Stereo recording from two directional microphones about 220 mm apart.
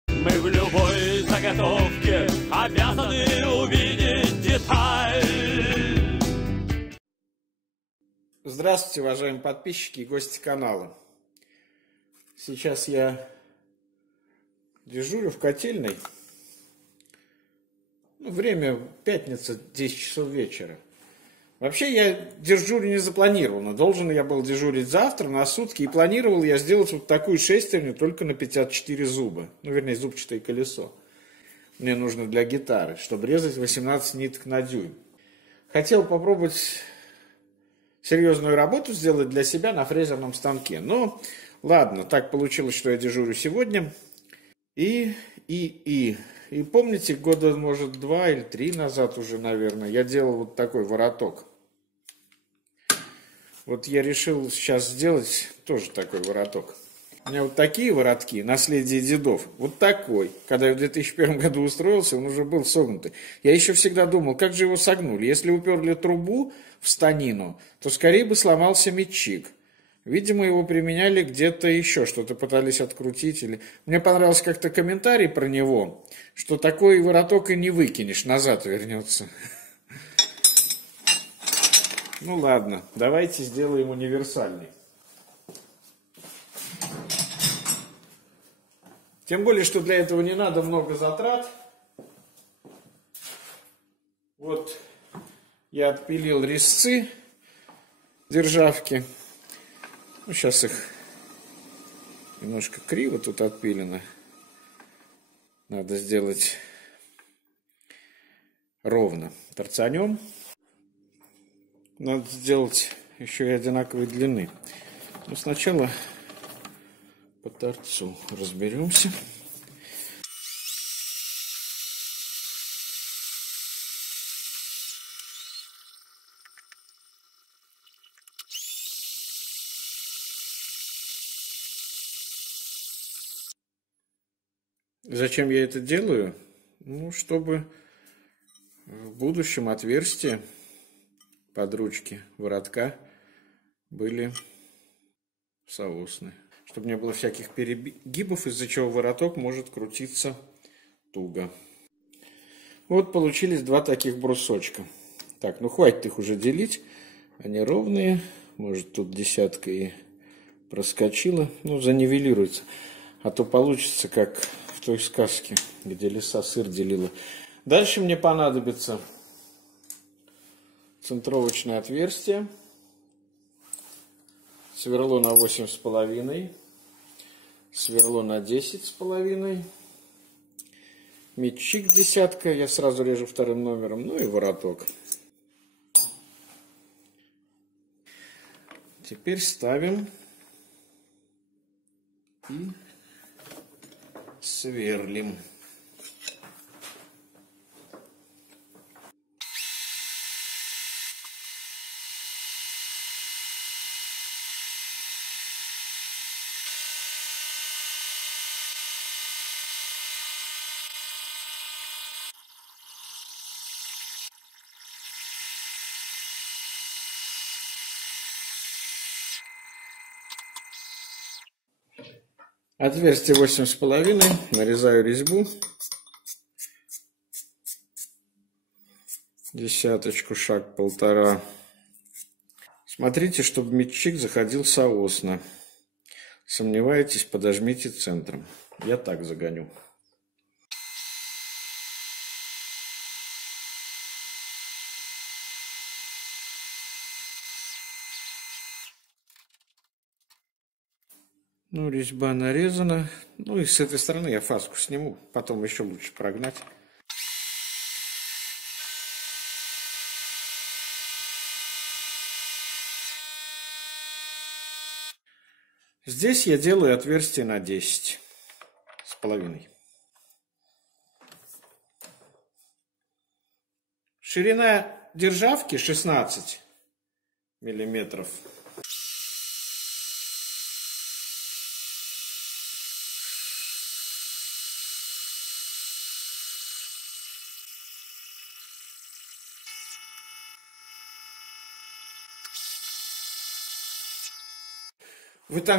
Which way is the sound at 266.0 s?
50° right (ahead or behind).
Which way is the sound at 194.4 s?
45° right (ahead or behind).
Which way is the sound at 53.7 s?
45° right (ahead or behind).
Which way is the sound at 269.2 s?
50° right (ahead or behind).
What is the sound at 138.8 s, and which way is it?
Speech, 45° right (ahead or behind).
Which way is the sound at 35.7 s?
50° right (ahead or behind).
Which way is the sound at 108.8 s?
45° right (ahead or behind).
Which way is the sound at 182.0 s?
30° right (ahead or behind).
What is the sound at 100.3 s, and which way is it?
Speech, 45° right (ahead or behind).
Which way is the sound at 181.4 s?
30° right (ahead or behind).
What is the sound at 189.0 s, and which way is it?
Speech, 50° right (ahead or behind).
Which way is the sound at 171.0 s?
35° right (ahead or behind).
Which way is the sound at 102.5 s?
45° right (ahead or behind).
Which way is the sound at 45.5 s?
50° right (ahead or behind).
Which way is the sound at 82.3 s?
45° right (ahead or behind).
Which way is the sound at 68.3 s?
45° right (ahead or behind).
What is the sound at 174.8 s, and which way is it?
Speech, 25° right (ahead or behind).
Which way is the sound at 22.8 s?
50° right (ahead or behind).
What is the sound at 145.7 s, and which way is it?
Speech, 45° right (ahead or behind).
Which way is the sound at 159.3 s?
35° right (ahead or behind).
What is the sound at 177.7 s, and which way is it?
Speech, 30° right (ahead or behind).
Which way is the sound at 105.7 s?
45° right (ahead or behind).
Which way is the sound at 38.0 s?
45° right (ahead or behind).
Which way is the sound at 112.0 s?
35° right (ahead or behind).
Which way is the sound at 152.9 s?
40° right (ahead or behind).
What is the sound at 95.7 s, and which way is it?
Speech, 35° right (ahead or behind).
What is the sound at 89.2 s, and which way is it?
A man's voice, 35° right (ahead or behind).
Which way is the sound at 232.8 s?
50° right (ahead or behind).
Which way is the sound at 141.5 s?
45° right (ahead or behind).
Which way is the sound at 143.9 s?
50° right (ahead or behind).